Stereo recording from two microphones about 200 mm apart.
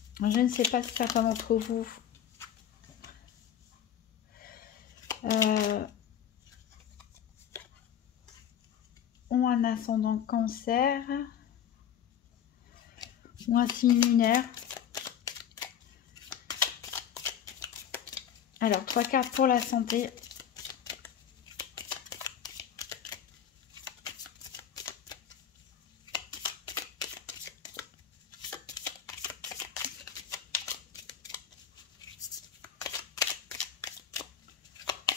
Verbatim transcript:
Je ne sais pas si certains d'entre vous euh, ont un ascendant Cancer ou un signe lunaire. Alors, trois cartes pour la santé.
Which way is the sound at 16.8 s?
10° left (ahead or behind).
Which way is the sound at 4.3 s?
45° left (ahead or behind).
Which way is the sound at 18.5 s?
45° left (ahead or behind).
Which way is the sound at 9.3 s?
50° left (ahead or behind).